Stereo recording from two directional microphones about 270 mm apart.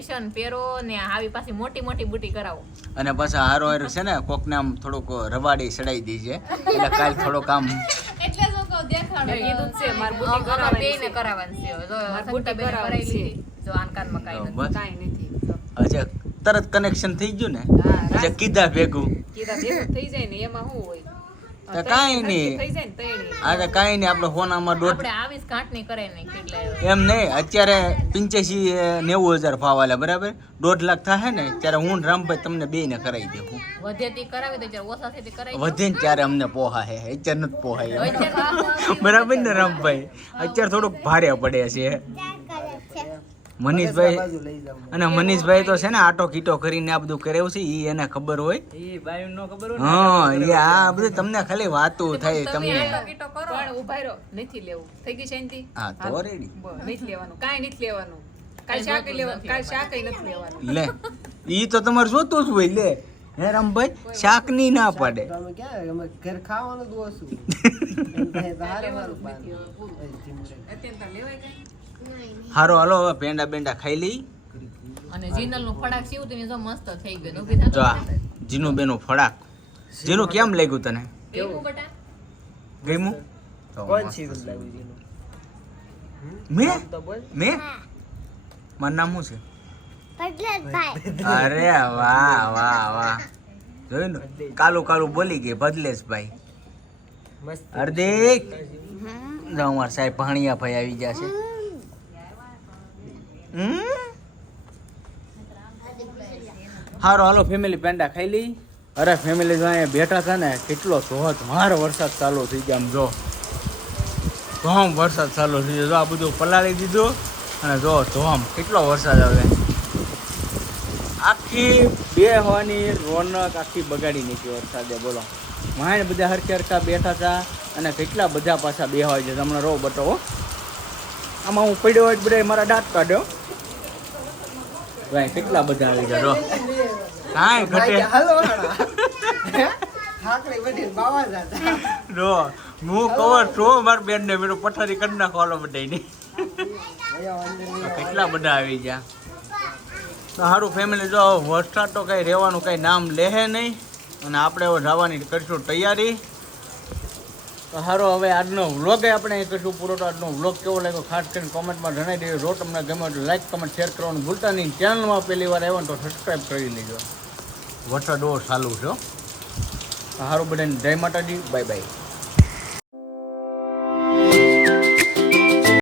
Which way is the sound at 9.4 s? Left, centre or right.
Centre.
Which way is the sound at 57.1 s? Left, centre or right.
Centre.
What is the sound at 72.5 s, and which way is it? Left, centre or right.
A man's voice, centre.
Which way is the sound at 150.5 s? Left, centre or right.
Centre.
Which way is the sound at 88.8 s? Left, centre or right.
Centre.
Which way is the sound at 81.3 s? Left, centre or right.
Right.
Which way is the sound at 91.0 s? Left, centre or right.
Centre.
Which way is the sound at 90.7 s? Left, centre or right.
Centre.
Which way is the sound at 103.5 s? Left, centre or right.
Centre.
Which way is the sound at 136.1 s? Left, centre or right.
Centre.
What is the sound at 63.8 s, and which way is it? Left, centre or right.
A man's voice, centre.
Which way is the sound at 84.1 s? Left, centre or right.
Centre.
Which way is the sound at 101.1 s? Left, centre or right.
Centre.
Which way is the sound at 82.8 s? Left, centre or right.
Centre.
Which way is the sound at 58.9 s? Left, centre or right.
Centre.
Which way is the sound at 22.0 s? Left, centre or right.
Centre.